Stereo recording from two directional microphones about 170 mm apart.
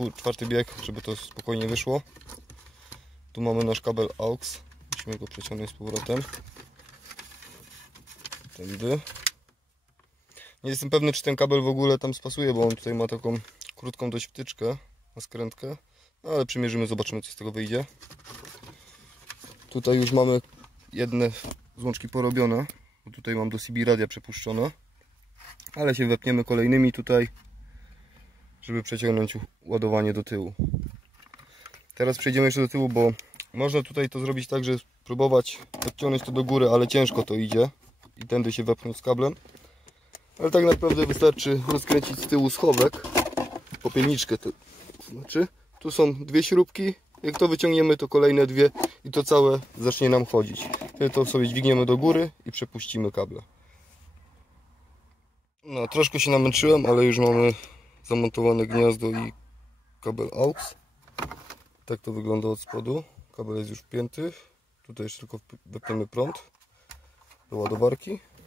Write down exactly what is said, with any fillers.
czwarty bieg, żeby to spokojnie wyszło. Tu mamy nasz kabel A U X. Musimy go przeciągnąć z powrotem. Tędy. Nie jestem pewny, czy ten kabel w ogóle tam spasuje, bo on tutaj ma taką krótką dość wtyczkę na skrętkę. No, ale przymierzymy, zobaczymy, co z tego wyjdzie. Tutaj już mamy jedne złączki porobione. Bo tutaj mam do C B radia przepuszczone. Ale się wepniemy kolejnymi tutaj, żeby przeciągnąć ładowanie do tyłu. Teraz przejdziemy jeszcze do tyłu, bo można tutaj to zrobić tak, że spróbować podciągnąć to do góry, ale ciężko to idzie. I tędy się wepchnąć z kablem. Ale tak naprawdę wystarczy rozkręcić z tyłu schowek, popielniczkę. To znaczy, tu są dwie śrubki, jak to wyciągniemy, to kolejne dwie i to całe zacznie nam chodzić. Wtedy to sobie dźwigniemy do góry i przepuścimy kable. No, troszkę się namęczyłem, ale już mamy zamontowane gniazdo i kabel A U X. Tak to wygląda od spodu. Kabel jest już wpięty. Tutaj jeszcze tylko wepniemy prąd do ładowarki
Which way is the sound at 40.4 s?
5° left (ahead or behind).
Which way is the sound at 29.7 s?
15° right (ahead or behind).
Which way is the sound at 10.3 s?
5° left (ahead or behind).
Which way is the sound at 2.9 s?
5° right (ahead or behind).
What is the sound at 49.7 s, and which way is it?
Speech, 10° left (ahead or behind).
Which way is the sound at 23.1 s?
25° right (ahead or behind).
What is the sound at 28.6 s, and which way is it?
Speech, 15° right (ahead or behind).